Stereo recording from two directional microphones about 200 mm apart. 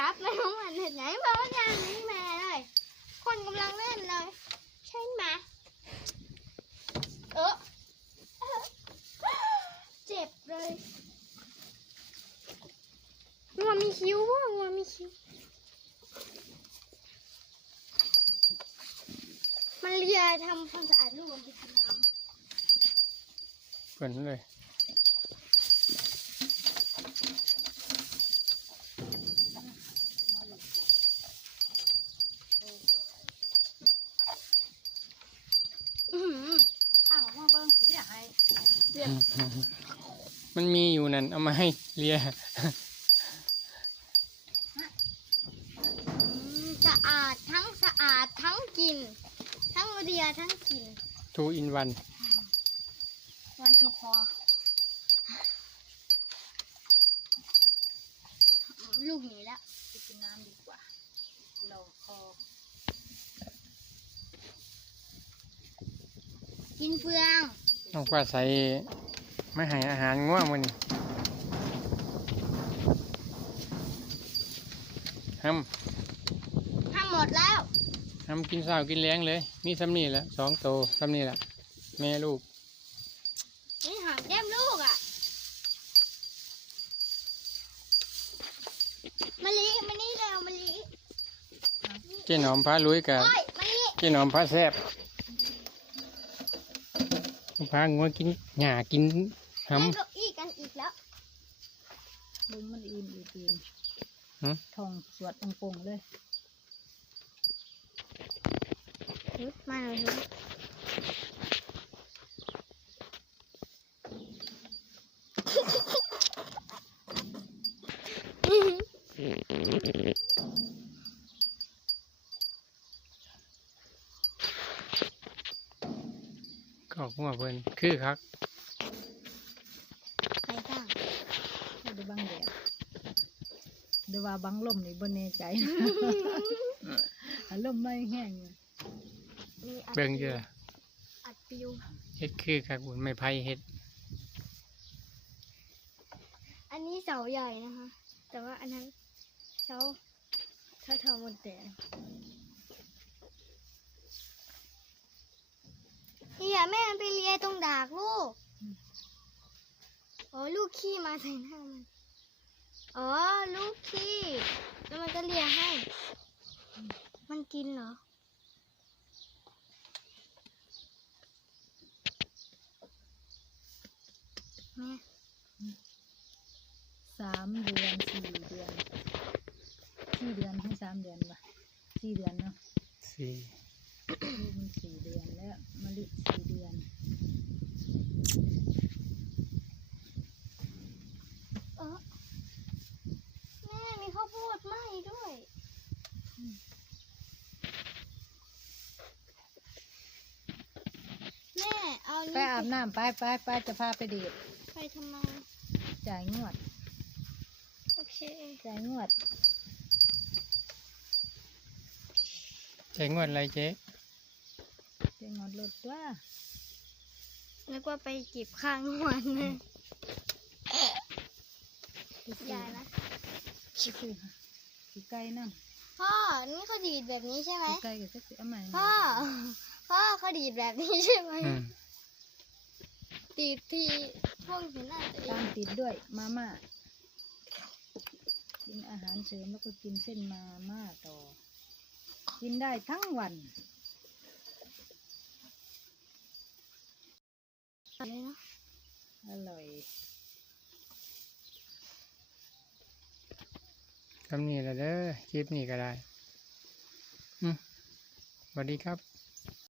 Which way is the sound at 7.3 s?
20° right (ahead or behind).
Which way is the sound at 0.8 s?
10° right (ahead or behind).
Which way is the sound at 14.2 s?
20° right (ahead or behind).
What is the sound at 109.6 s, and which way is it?
Speech, 5° left (ahead or behind).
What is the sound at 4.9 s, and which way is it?
Babbling, centre (ahead or behind).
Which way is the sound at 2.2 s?
5° left (ahead or behind).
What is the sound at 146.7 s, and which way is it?
A woman's voice, 10° right (ahead or behind).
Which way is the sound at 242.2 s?
20° right (ahead or behind).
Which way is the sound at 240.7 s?
15° right (ahead or behind).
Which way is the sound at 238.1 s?
20° right (ahead or behind).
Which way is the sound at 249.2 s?
15° right (ahead or behind).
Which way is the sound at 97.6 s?
45° left (ahead or behind).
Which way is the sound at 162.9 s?
15° right (ahead or behind).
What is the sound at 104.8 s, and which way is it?
Speech, 5° left (ahead or behind).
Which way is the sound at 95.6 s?
50° right (ahead or behind).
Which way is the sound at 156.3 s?
10° right (ahead or behind).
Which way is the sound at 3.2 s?
Centre (ahead or behind).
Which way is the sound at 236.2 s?
15° right (ahead or behind).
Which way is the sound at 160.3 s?
20° right (ahead or behind).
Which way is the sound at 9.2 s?
15° right (ahead or behind).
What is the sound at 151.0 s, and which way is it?
A child's voice, 10° right (ahead or behind).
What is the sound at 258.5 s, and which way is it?
Speech, 5° left (ahead or behind).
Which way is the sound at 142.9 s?
Centre (ahead or behind).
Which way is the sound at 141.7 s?
5° right (ahead or behind).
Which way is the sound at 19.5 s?
10° right (ahead or behind).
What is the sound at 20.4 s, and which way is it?
A child's voice, 30° right (ahead or behind).